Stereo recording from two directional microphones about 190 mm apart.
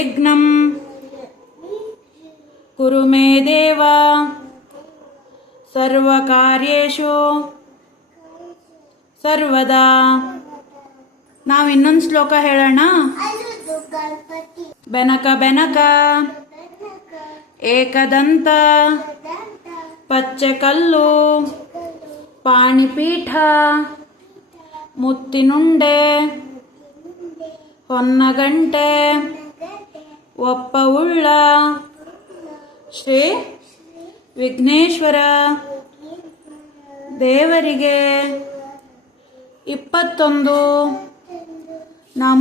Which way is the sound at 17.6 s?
45° left (ahead or behind).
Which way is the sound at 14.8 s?
25° left (ahead or behind).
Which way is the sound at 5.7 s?
30° left (ahead or behind).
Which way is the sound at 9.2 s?
30° left (ahead or behind).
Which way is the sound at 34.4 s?
25° left (ahead or behind).